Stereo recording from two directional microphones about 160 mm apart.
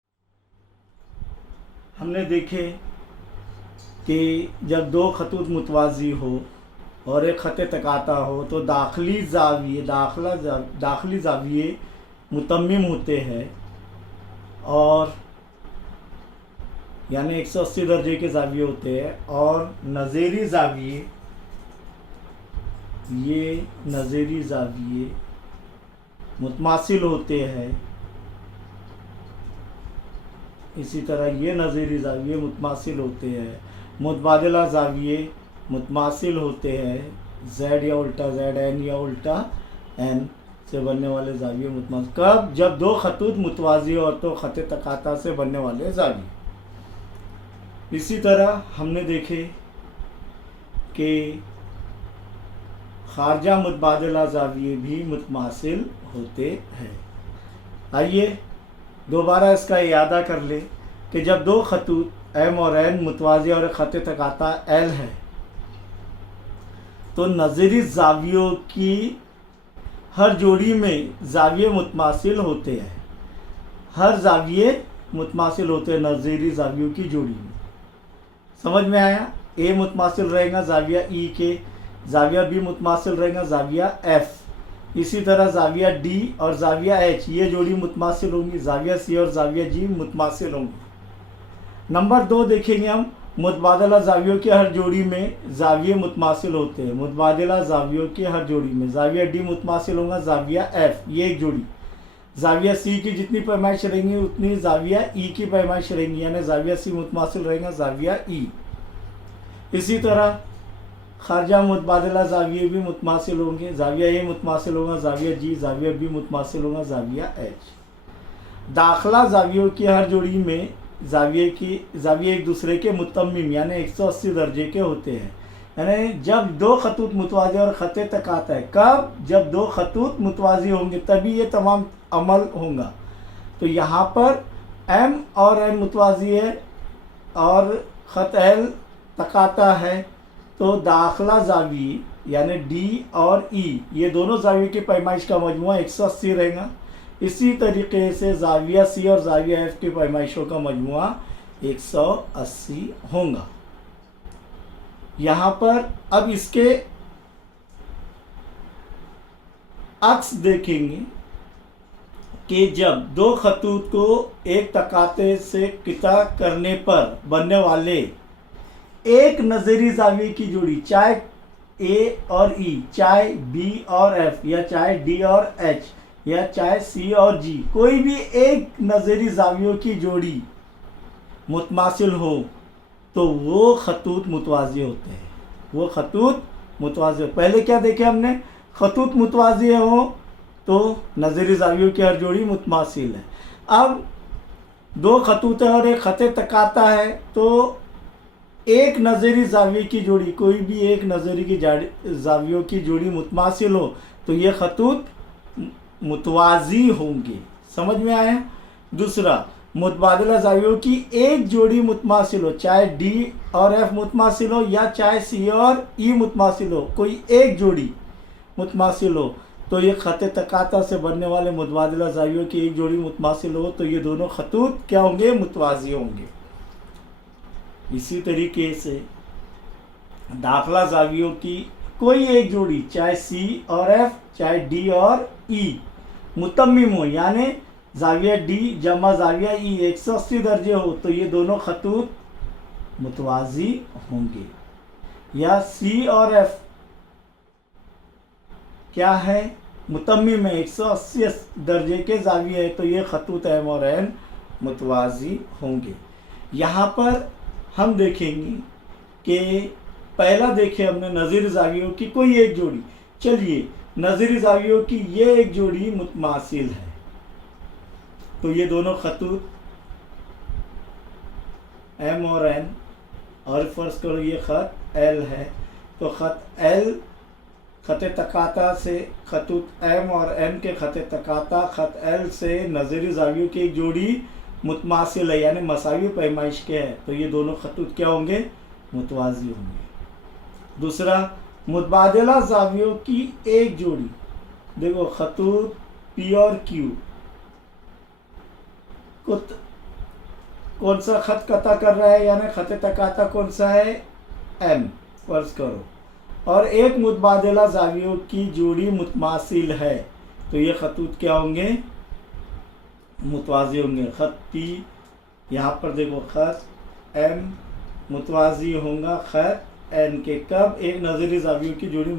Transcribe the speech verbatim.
हमने देखे कि जब दो खतूत मुतवाज़ी हो और एक ख़त तकाता हो तो दाखिली ज़ाविये दाखला दाखिली ज़ाविये मुतम्मिम होते हैं और यानी एक सौ अस्सी दर्जे के ज़ाविये होते हैं, और नज़ीरी ज़ाविये ये नज़ीरी ज़ाविये मुतमासिल होते हैं। इसी तरह ये नज़ीरी ज़ाविये मुतमासिल होते हैं। मुतबादिला ज़ाविये मुतमासिल होते हैं, जेड या उल्टा जेड, एन या उल्टा एन से बनने वाले ज़ाविये मुतमासिल। कब? जब दो खतूत मुतवाज़ी और तो ख़त तकाता से बनने वाले ज़ाविये। इसी तरह हमने देखे कि खारजा मुतबादिला ज़ाविये भी मुतमासिल होते हैं। आइए दोबारा इसका इयादा कर ले कि जब दो खतूत एम और एन मुतवाज़ी और ख़त तकाता एल है तो नज़ीरी ज़ावियों की हर जोड़ी में ज़ाविये मुतमासिल होते हैं। हर ज़ाविये मुतमासिल होते हैं नज़ीरी ज़ावियों की जोड़ी में। समझ में आया? ए मुतमासिल रहेगा ज़ाविया ई के, ज़ाविया बी मुतमासिल रहेगा ज़ाविया एफ। इसी तरह ज़ाविया डी और ज़ाविया एच ये जोड़ी मुतमासिल होंगी। ज़ाविया सी और ज़ाविया जी मुतमासिल होंगी। नंबर दो देखेंगे हम, मुतबादिला ज़ावियों की हर जोड़ी में ज़ाविये मुतमासिल होते हैं। मुतबादिला ज़ावियों की हर जोड़ी में ज़ाविया डी मुतमासिल होगा ज़ाविया एफ, ये एक जोड़ी। ज़ाविया सी की जितनी पैमाइश रहेंगी उतनी ज़ाविया ई की पैमाइश रहेंगी, यानी ज़ाविया सी मुतमासिल रहेगा ज़ाविया ई। इसी तरह खारजा मुतबादिला ज़ाविये भी मुतमासिल होंगे। ज़ाविया ए मुतमासिल होगा ज़ाविया जी, ज़ाविया बी मुतमासिल होगा ज़ाविया एच। दाखिला ज़ावियों की हर जोड़ी में ज़ाविये की ज़ाविये एक दूसरे के मुतम्मिम यानी एक सौ अस्सी दर्जे के होते हैं। यानी जब दो खतूत मुतवाज़ी और ख़त तकाता है, कब? जब दो खतूत मुतवाज़ी होंगे तभी ये तमाम अमल होगा। तो यहाँ पर एम और एन मुतवाज़ी है और ख़त एल तकाता है, तो दाखिला ज़ाविये यानी डी और ई ये दोनों ज़ाविये की पैमाइश का मजमुआ एक सौ अस्सी रहेगा। इसी तरीके से ज़ाविया सी और ज़ाविया एफ की पैमाइशों का मजमुआ एक सौ अस्सी होगा। यहाँ पर अब इसके अक्स देखेंगे कि जब दो खतूत को एक तकाते से किता करने पर बनने वाले एक नज़री ज़ाविये की जोड़ी चाहे ए और ई, चाहे बी और एफ, या चाहे डी और एच, या चाहे सी और जी, कोई भी एक नज़री ज़ावियों की जोड़ी मुतमासिल हो तो वो खतूत मुतवाज़ी होते हैं। वो खतूत मुतवाज़ी। पहले क्या देखे हमने, खतूत मुतवाज़ी हो तो नज़री ज़ावियों की हर जोड़ी मुतमासिल है। अब दो खतूत है और एक ख़त तकाता है तो एक नज़री ज़ाविये की जोड़ी, कोई भी एक नज़री की ज़ावियों की जोड़ी मुतमासिल हो तो ये खतूत मुतवाज़ी होंगे। समझ में आया। दूसरा, मुतबादिला ज़ावियों की एक जोड़ी मुतमासिल हो, चाहे डी और एफ मुतमासिल हो या चाहे सी और ई मुतमासिल हो, कोई एक जोड़ी मुतमासिल हो तो ये ख़त तकाता से बनने वाले मुतबादिला ज़ावियों की एक जोड़ी मुतमासिल हो तो ये दोनों खतूत क्या होंगे, मुतवाज़ी होंगे। इसी तरीके से दाखिला ज़ावियों की कोई एक जोड़ी, चाहे सी और एफ, चाहे डी और ई मुतम्मिम हो, यानी ज़ाविया डी जमा ज़ाविया ई एक सौ अस्सी दर्जे हो तो ये दोनों खतूत मुतवाज़ी होंगे। या सी और एफ क्या है, मुतम्मिम है, एक सौ अस्सी दर्जे के ज़ाविये है तो ये खतूत एम और एन मुतवाज़ी होंगे। यहाँ पर हम देखेंगे कि पहला देखे हमने नज़ीर ज़ावियों की कोई एक जोड़ी। चलिए, नज़ीर ज़ावियों की ये एक जोड़ी मुतमासिल है तो ये दोनों खतूत एम और एन, और फ़र्ज़ करो ये ख़त एल है तो ख़त एल ख़त तकाता से खतूत एम और एन के ख़त तकाता ख़त एल से नज़ीर ज़ावियों की एक जोड़ी मुतमासिल है, यानी मसावी पैमाइश के है तो ये दोनों खतूत क्या होंगे, मुतवाज़ी होंगे। दूसरा, मुतबादिला ज़ावियों की एक जोड़ी, देखो खतूत पी और क्यू को कौन सा खत कता कर रहा है, यानी ख़त तकाता कौन सा है, एम फ़र्ज़ करो, और एक मुतबादिला ज़ावियों की जोड़ी मुतमासिल है तो ये खतूत क्या होंगे, मुतवाज़ी होंगे। ख़त पी, यहाँ पर देखो ख़त एम मुतवाज़ी होगा ख़त एन के, कब, एक नज़ीर ज़ावियों की जोड़ी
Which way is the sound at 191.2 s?
25° left (ahead or behind).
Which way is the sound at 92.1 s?
25° left (ahead or behind).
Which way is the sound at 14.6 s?
30° left (ahead or behind).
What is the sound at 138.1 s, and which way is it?
Speech, 25° left (ahead or behind).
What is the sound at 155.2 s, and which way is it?
Speech, 30° left (ahead or behind).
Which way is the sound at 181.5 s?
35° left (ahead or behind).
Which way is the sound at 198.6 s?
30° left (ahead or behind).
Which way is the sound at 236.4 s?
20° left (ahead or behind).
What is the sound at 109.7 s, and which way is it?
A man's voice, 25° left (ahead or behind).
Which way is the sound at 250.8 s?
25° left (ahead or behind).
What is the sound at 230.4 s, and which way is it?
A man's voice, 35° left (ahead or behind).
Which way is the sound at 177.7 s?
20° left (ahead or behind).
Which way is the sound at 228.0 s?
35° left (ahead or behind).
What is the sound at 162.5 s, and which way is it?
Speech, 40° left (ahead or behind).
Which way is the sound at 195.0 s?
30° left (ahead or behind).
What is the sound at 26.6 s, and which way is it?
Speech, 25° left (ahead or behind).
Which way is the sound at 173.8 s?
20° left (ahead or behind).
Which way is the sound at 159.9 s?
35° left (ahead or behind).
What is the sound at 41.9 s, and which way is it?
Speech, 30° left (ahead or behind).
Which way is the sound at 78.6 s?
25° left (ahead or behind).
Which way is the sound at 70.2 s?
25° left (ahead or behind).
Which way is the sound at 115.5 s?
30° left (ahead or behind).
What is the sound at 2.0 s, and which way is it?
A man's voice, 5° left (ahead or behind).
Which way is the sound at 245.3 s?
25° left (ahead or behind).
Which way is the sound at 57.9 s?
30° left (ahead or behind).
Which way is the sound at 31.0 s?
25° left (ahead or behind).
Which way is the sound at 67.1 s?
25° left (ahead or behind).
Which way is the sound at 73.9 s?
25° left (ahead or behind).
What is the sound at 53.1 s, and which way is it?
Speech, 40° left (ahead or behind).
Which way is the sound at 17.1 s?
30° left (ahead or behind).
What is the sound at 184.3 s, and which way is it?
Speech, 30° left (ahead or behind).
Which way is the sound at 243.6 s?
25° left (ahead or behind).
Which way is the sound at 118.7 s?
25° left (ahead or behind).